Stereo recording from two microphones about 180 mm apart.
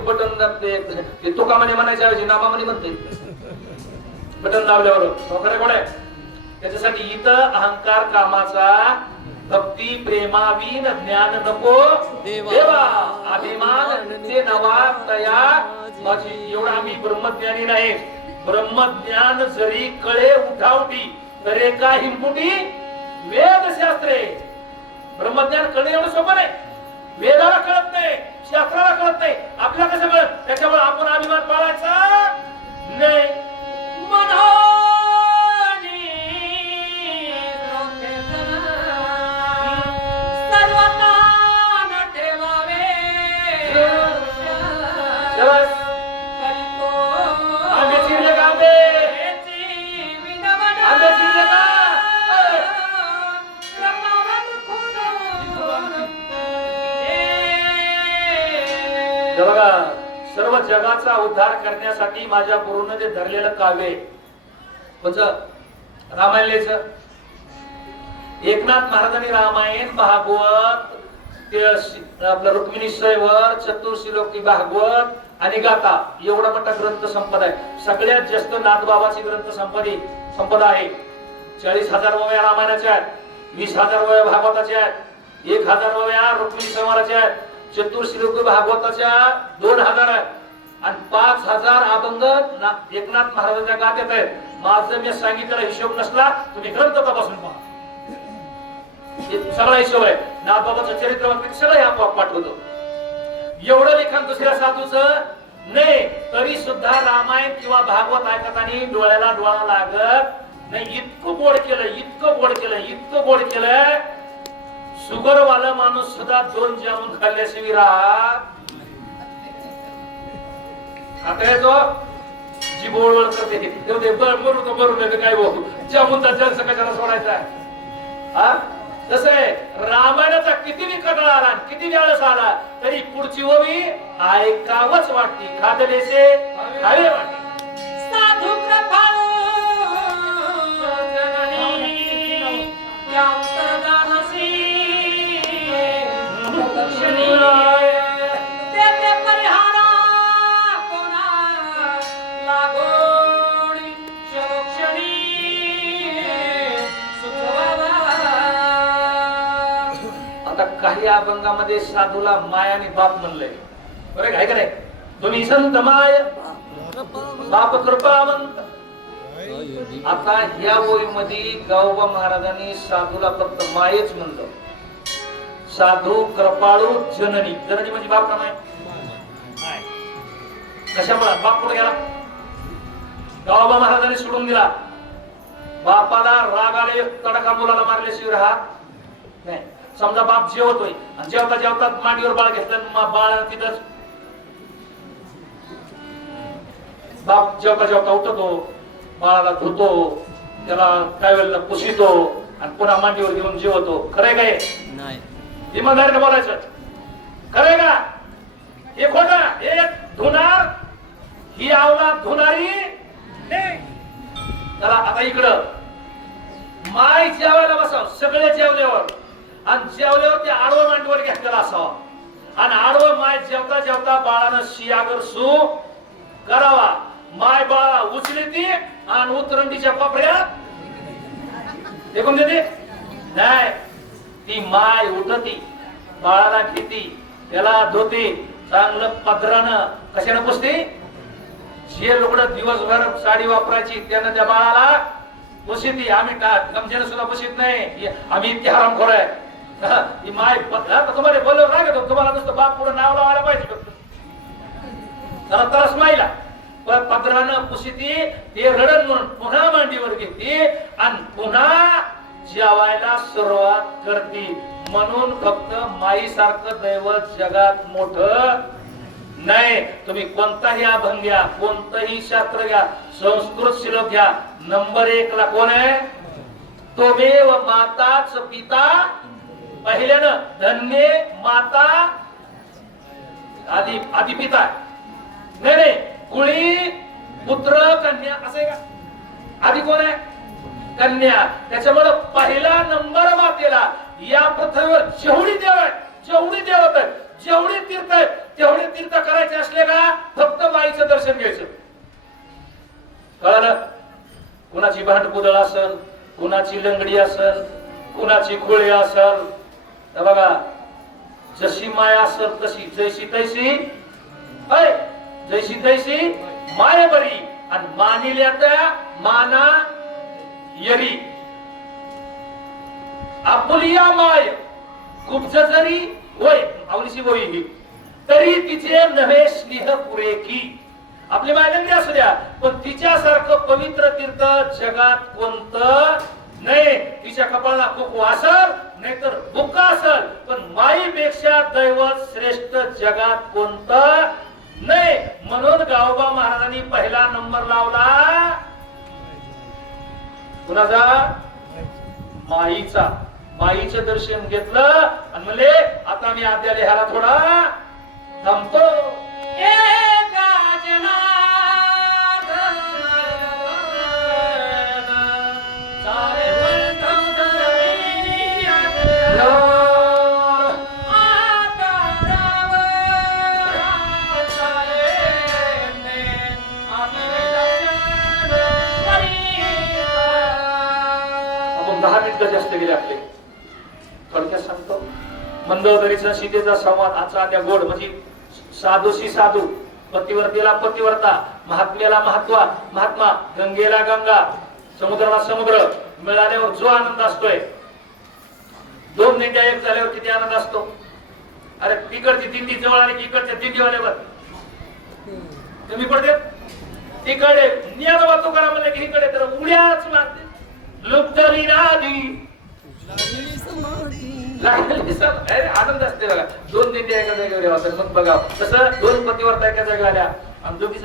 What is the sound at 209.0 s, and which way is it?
Speech, 30° right (ahead or behind).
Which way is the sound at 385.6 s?
30° right (ahead or behind).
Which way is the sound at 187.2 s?
30° right (ahead or behind).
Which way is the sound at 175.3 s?
30° right (ahead or behind).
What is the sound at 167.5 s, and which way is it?
A man's voice, 30° right (ahead or behind).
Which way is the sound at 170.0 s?
30° right (ahead or behind).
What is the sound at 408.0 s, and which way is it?
A man's voice, 30° right (ahead or behind).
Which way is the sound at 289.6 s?
30° right (ahead or behind).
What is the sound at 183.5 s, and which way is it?
A man's voice, 30° right (ahead or behind).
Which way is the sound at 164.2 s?
30° right (ahead or behind).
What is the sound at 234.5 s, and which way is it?
A man's voice, 30° right (ahead or behind).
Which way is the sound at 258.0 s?
30° right (ahead or behind).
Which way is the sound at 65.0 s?
30° right (ahead or behind).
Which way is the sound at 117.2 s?
30° right (ahead or behind).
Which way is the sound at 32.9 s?
30° right (ahead or behind).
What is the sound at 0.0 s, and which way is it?
A man's voice, 30° right (ahead or behind).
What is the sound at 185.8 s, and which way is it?
A man's voice, 30° right (ahead or behind).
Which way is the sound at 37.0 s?
30° right (ahead or behind).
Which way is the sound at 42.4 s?
30° right (ahead or behind).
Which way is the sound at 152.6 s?
30° right (ahead or behind).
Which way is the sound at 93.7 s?
30° right (ahead or behind).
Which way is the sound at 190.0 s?
30° right (ahead or behind).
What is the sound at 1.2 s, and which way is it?
Music, 30° right (ahead or behind).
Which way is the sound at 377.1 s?
30° right (ahead or behind).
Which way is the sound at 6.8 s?
30° right (ahead or behind).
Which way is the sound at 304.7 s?
30° right (ahead or behind).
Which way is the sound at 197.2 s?
30° right (ahead or behind).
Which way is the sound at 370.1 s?
25° right (ahead or behind).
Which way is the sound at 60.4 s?
30° right (ahead or behind).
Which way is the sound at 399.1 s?
30° right (ahead or behind).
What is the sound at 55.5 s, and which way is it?
Music, 25° right (ahead or behind).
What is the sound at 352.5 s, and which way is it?
A man's voice, 30° right (ahead or behind).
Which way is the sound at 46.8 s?
30° right (ahead or behind).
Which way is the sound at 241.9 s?
30° right (ahead or behind).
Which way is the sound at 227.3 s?
30° right (ahead or behind).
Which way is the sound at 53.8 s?
30° right (ahead or behind).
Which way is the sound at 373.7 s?
30° right (ahead or behind).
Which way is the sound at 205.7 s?
30° right (ahead or behind).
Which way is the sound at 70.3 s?
30° right (ahead or behind).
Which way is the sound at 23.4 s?
30° right (ahead or behind).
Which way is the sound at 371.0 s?
25° right (ahead or behind).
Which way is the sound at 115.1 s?
30° right (ahead or behind).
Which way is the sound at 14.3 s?
30° right (ahead or behind).